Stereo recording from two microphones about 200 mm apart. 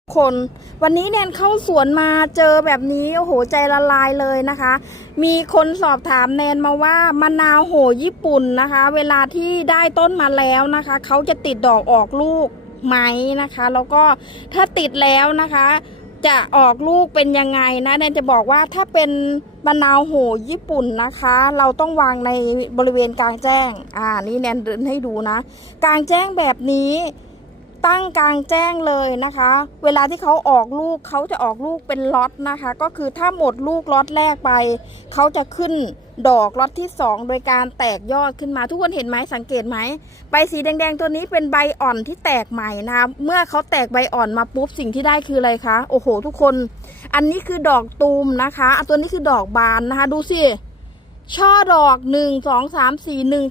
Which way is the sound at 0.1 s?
15° left (ahead or behind).